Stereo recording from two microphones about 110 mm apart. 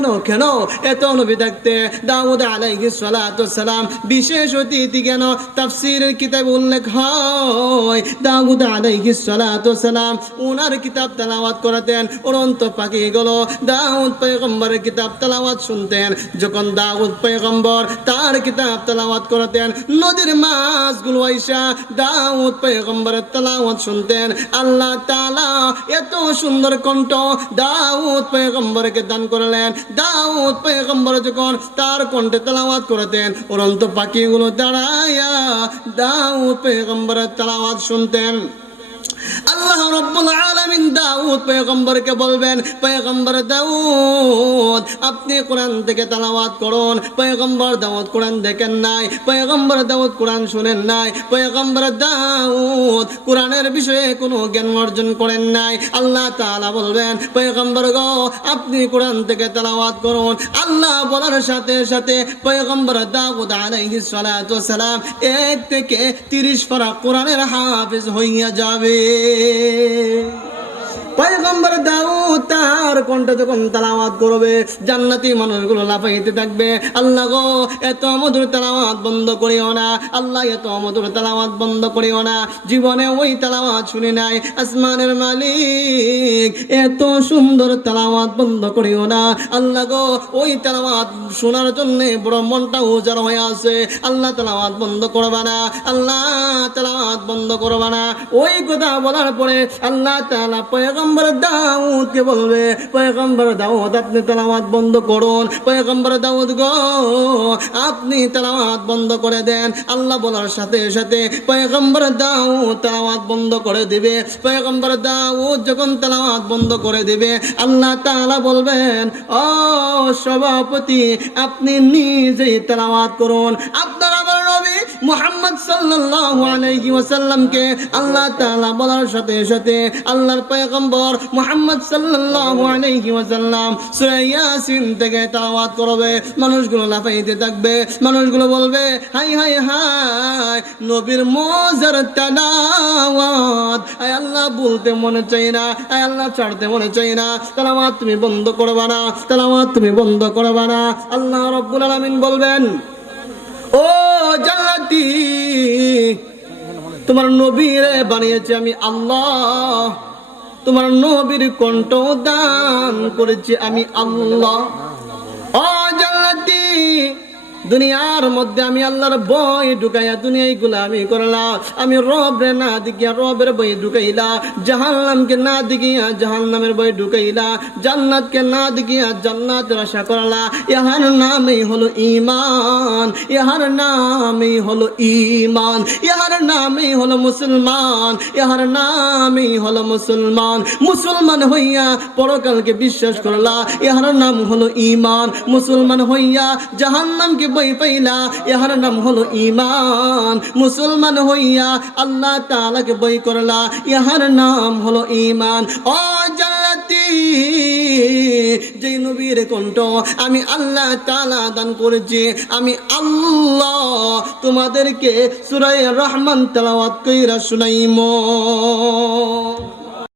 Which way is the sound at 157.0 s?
20° right (ahead or behind).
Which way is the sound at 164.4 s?
15° right (ahead or behind).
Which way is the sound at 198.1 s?
20° right (ahead or behind).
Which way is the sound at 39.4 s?
20° right (ahead or behind).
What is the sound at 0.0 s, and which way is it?
A man's voice, 20° right (ahead or behind).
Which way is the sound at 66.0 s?
20° right (ahead or behind).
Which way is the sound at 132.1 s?
20° right (ahead or behind).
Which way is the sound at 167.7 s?
20° right (ahead or behind).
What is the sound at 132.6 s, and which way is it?
Speech, 20° right (ahead or behind).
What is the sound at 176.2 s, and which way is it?
Music, 20° right (ahead or behind).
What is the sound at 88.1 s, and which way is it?
Mantra, 15° right (ahead or behind).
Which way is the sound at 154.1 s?
20° right (ahead or behind).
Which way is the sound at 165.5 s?
20° right (ahead or behind).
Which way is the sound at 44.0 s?
20° right (ahead or behind).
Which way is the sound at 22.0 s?
20° right (ahead or behind).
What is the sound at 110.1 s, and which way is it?
Speech, 20° right (ahead or behind).